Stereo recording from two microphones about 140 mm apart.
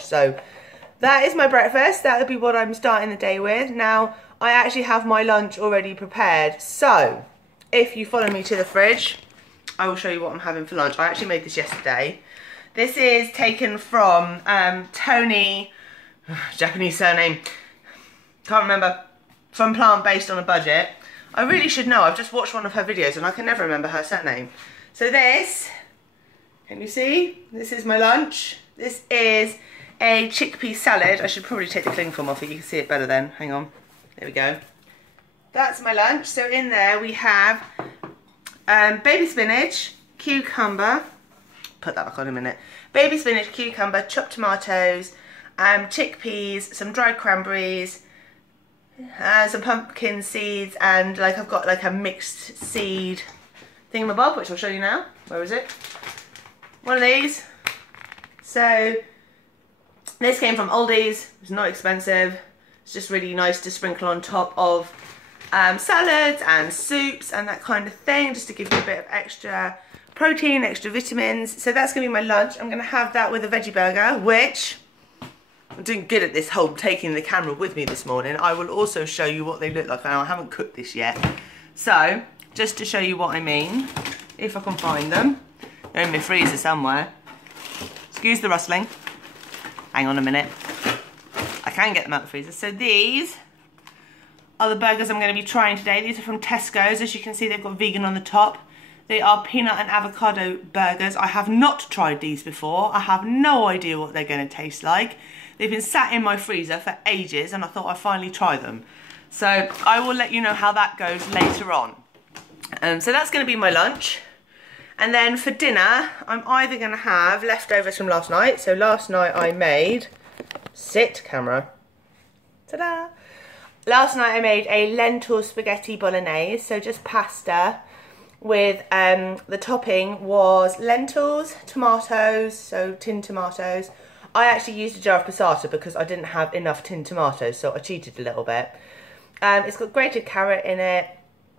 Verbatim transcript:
So that is my breakfast. That would be what I'm starting the day with. Now, I actually have my lunch already prepared. So, if you follow me to the fridge, I will show you what I'm having for lunch. I actually made this yesterday. This is taken from um, Tony, Japanese surname, can't remember, from Plant Based on a Budget. I really should know. I've just watched one of her videos and I can never remember her surname. So this, can you see? This is my lunch. This is a chickpea salad. I should probably take the cling film off it. You can see it better then. Hang on. There we go. That's my lunch. So in there we have um, baby spinach, cucumber. Put that back on in a minute. Baby spinach, cucumber, chopped tomatoes, um, chickpeas, some dried cranberries, uh, some pumpkin seeds, and like I've got like a mixed seed thingamabob, which I'll show you now. Where is it? One of these. So this came from Aldi's. It's not expensive. It's just really nice to sprinkle on top of um, salads and soups and that kind of thing, just to give you a bit of extra protein, extra vitamins. So that's going to be my lunch. I'm going to have that with a veggie burger, which I'm doing good at this whole taking the camera with me this morning. I will also show you what they look like. I haven't cooked this yet. So, just to show you what I mean, if I can find them. They're in my freezer somewhere. Excuse the rustling. Hang on a minute. I can get them out of the freezer. So these are the burgers I'm going to be trying today. These are from Tesco's. As you can see, they've got vegan on the top. They are peanut and avocado burgers. I have not tried these before. I have no idea what they're going to taste like. They've been sat in my freezer for ages and I thought I'd finally try them. So I will let you know how that goes later on. Um, so that's going to be my lunch. And then for dinner, I'm either going to have leftovers from last night. So last night I made, sit camera, ta-da! Last night I made a lentil spaghetti bolognese, so just pasta with, um, the topping was lentils, tomatoes, so tin tomatoes. I actually used a jar of passata because I didn't have enough tin tomatoes, so I cheated a little bit. Um, it's got grated carrot in it,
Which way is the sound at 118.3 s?
Centre (ahead or behind).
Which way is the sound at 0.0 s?
5° left (ahead or behind).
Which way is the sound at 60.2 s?
15° left (ahead or behind).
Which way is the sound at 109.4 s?
10° right (ahead or behind).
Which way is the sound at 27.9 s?
25° left (ahead or behind).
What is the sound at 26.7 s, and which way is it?
A woman's voice, 25° left (ahead or behind).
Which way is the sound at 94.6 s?
10° left (ahead or behind).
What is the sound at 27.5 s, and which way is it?
Speech, 35° left (ahead or behind).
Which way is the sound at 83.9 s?
20° right (ahead or behind).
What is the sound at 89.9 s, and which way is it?
Speech, centre (ahead or behind).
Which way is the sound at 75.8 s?
Centre (ahead or behind).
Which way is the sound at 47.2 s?
Centre (ahead or behind).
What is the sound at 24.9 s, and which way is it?
Speech, 10° left (ahead or behind).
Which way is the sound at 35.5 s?
30° left (ahead or behind).